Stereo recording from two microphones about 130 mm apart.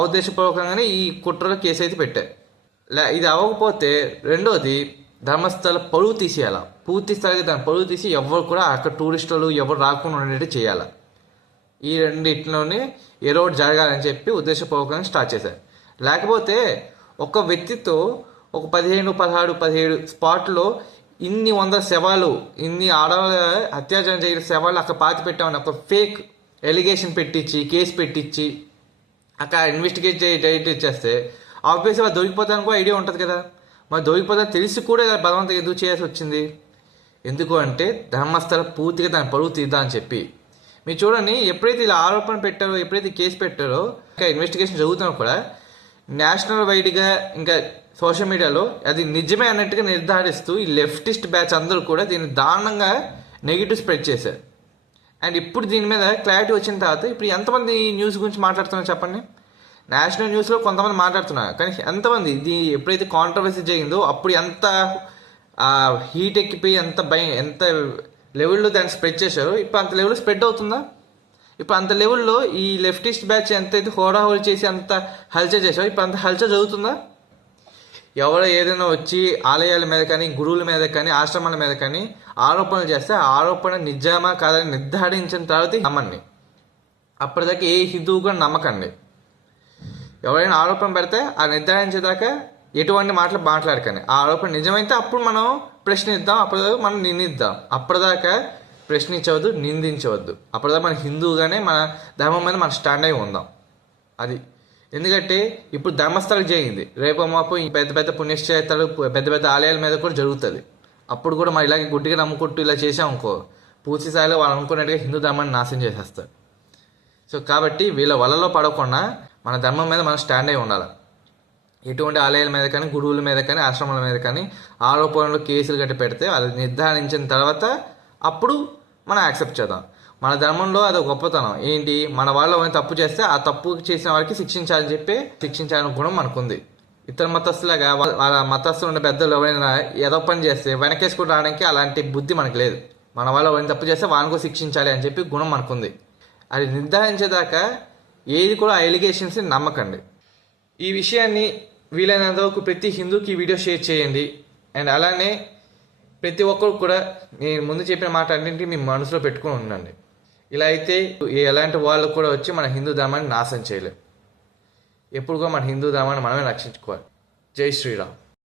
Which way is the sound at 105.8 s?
20° left (ahead or behind).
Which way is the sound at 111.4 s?
25° left (ahead or behind).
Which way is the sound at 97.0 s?
15° left (ahead or behind).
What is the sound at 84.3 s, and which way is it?
Speech, 20° left (ahead or behind).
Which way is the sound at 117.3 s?
20° left (ahead or behind).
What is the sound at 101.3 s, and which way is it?
Speech, 15° left (ahead or behind).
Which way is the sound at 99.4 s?
25° left (ahead or behind).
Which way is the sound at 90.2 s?
20° left (ahead or behind).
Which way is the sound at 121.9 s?
25° left (ahead or behind).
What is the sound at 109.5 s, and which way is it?
A man's voice, 20° left (ahead or behind).